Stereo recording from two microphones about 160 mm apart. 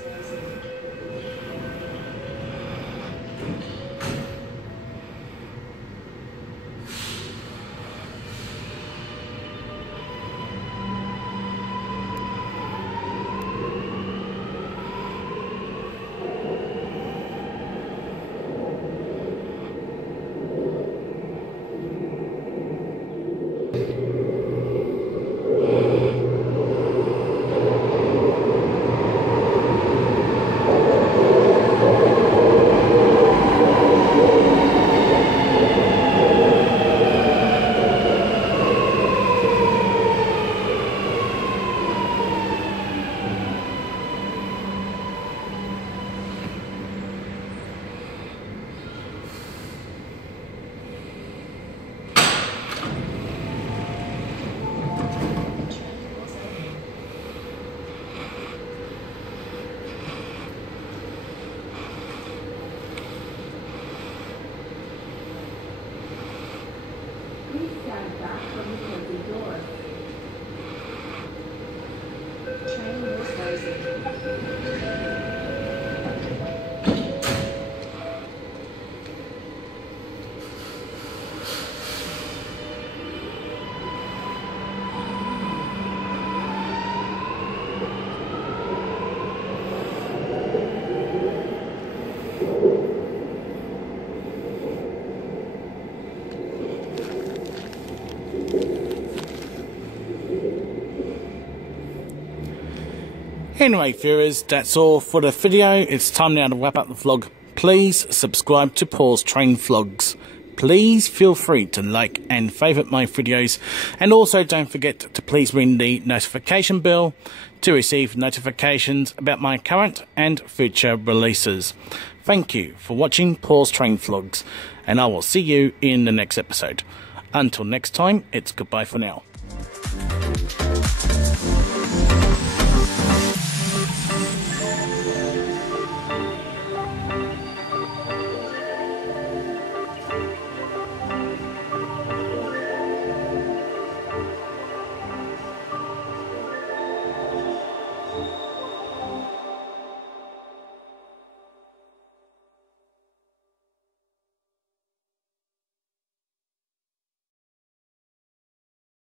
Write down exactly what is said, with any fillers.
Anyway viewers, that's all for the video. It's time now to wrap up the vlog. Please subscribe to Paul's Train Vlogs. Please feel free to like and favourite my videos, and also don't forget to please ring the notification bell to receive notifications about my current and future releases. Thank you for watching Paul's Train Vlogs, and I will see you in the next episode. Until next time, it's goodbye for now.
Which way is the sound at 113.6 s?
20° right (ahead or behind).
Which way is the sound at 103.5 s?
25° right (ahead or behind).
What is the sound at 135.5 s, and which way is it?
Music, centre (ahead or behind).